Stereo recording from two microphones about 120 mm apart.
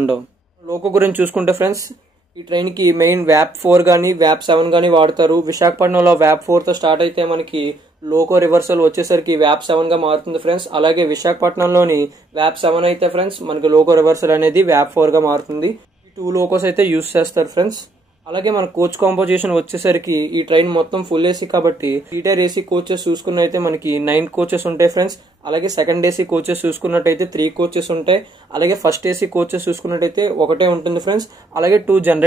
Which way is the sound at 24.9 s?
30° right (ahead or behind).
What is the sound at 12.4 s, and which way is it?
Speech, 45° right (ahead or behind).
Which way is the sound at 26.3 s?
15° right (ahead or behind).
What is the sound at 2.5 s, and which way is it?
Speech, 35° right (ahead or behind).